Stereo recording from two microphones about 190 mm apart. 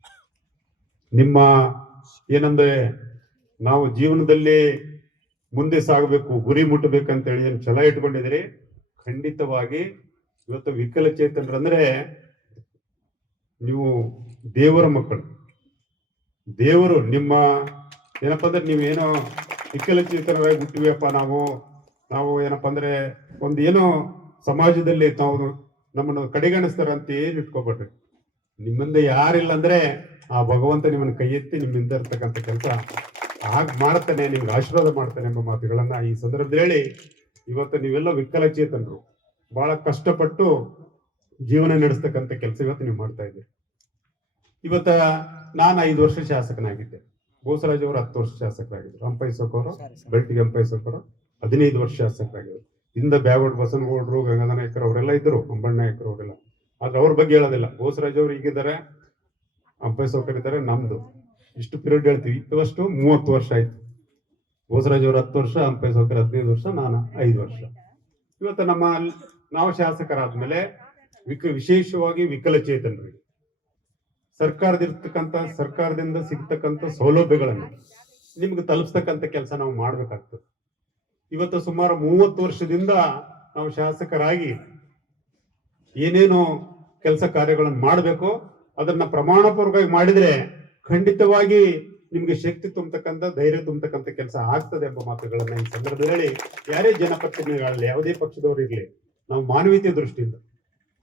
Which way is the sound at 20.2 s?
40° right (ahead or behind).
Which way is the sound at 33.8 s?
45° right (ahead or behind).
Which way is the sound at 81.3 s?
50° right (ahead or behind).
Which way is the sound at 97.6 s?
50° right (ahead or behind).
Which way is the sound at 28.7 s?
50° right (ahead or behind).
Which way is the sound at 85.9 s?
50° right (ahead or behind).